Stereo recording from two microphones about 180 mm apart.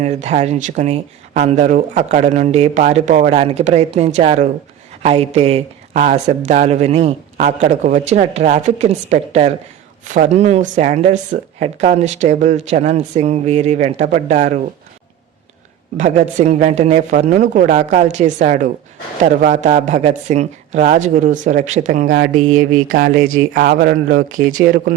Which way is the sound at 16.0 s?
40° right (ahead or behind).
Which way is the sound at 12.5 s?
40° right (ahead or behind).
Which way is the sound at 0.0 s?
40° right (ahead or behind).